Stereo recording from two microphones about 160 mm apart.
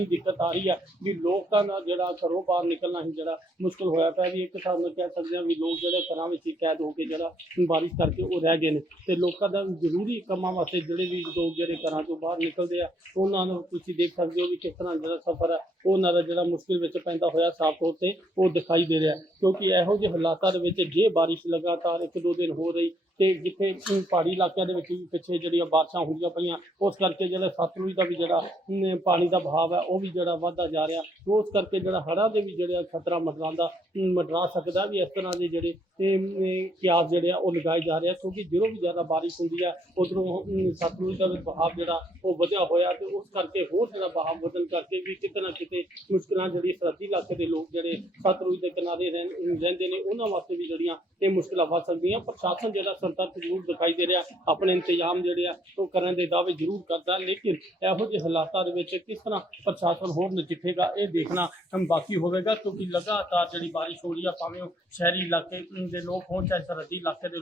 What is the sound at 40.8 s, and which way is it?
Speech, 35° right (ahead or behind).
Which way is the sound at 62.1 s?
25° left (ahead or behind).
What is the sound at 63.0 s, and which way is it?
Speech, 10° left (ahead or behind).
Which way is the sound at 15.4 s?
30° right (ahead or behind).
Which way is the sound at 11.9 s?
20° right (ahead or behind).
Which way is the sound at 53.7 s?
30° right (ahead or behind).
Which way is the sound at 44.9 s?
35° right (ahead or behind).